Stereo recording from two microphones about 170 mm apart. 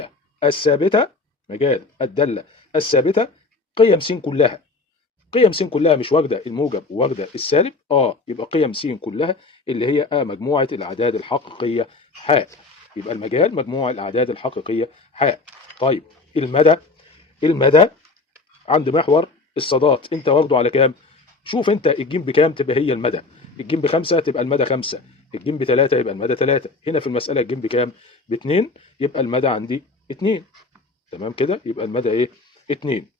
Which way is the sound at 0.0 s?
35° left (ahead or behind).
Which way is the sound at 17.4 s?
30° left (ahead or behind).